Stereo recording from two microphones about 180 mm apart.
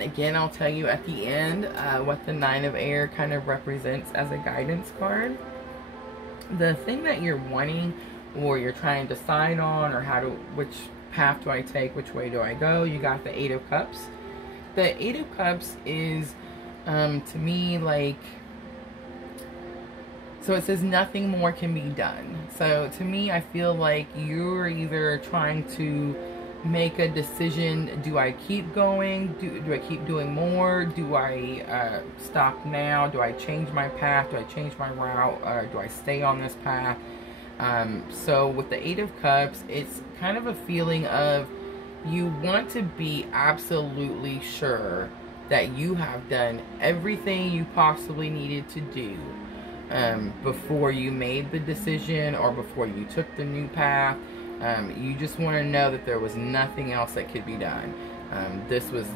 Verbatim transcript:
Again, I'll tell you at the end uh, what the Nine of Air kind of represents as a guidance card. The thing that you're wanting or you're trying to decide on, or how to, which path do I take, which way do I go, you got the Eight of Cups. The Eight of Cups is, um, to me, like, so it says nothing more can be done. So to me, I feel like you're either trying to make a decision. Do I keep going? Do, do I keep doing more? Do I uh, stop now? Do I change my path? Do I change my route? Or do I stay on this path? Um, so with the Eight of Cups, it's kind of a feeling of you want to be absolutely sure that you have done everything you possibly needed to do um, before you made the decision or before you took the new path. Um, you just want to know that there was nothing else that could be done. Um, this was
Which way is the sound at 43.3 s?
60° left (ahead or behind).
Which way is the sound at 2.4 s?
55° left (ahead or behind).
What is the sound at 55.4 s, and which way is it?
Speech, 55° left (ahead or behind).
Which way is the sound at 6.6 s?
60° left (ahead or behind).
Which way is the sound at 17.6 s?
60° left (ahead or behind).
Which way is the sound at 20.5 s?
50° left (ahead or behind).